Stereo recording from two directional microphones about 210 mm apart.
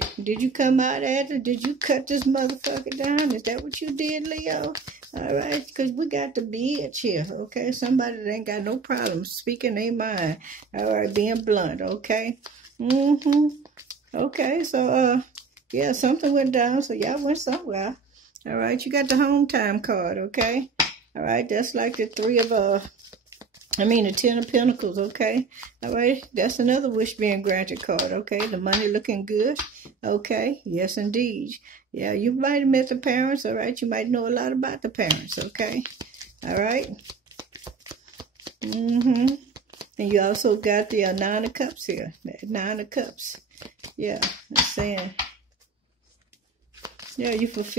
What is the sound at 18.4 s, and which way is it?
Speech, 45° right (ahead or behind).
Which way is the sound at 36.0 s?
20° right (ahead or behind).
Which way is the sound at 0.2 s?
35° right (ahead or behind).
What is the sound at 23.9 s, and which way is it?
Speech, 40° right (ahead or behind).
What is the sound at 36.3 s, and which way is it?
Speech, 40° right (ahead or behind).